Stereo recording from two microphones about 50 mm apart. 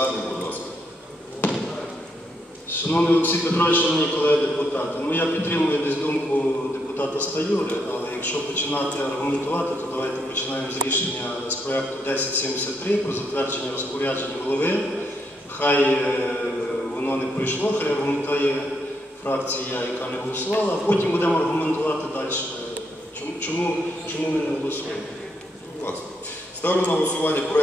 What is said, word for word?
Шановний Олексій Петрович, шановні колеги депутати, ну я підтримую десь думку депутата Стаюри, але якщо починати аргументувати, то давайте починаємо з рішення з проєкту десять сімдесят три про затвердження розпорядження голови. Хай воно не пройшло, хай аргументує фракція, яка не голосувала, а потім будемо аргументувати далі. Чому, чому, чому ми не голосуємо? Ставлю на голосування проєкт.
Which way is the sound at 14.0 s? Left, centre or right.
Left.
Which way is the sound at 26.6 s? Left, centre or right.
Left.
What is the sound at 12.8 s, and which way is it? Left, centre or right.
A man's voice, left.